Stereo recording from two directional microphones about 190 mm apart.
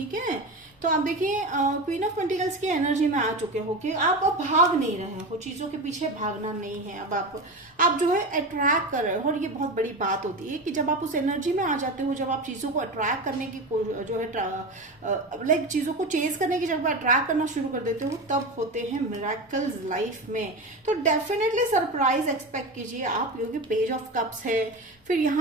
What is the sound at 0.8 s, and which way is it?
A woman's voice, 45° right (ahead or behind).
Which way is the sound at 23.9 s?
40° right (ahead or behind).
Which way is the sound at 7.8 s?
45° right (ahead or behind).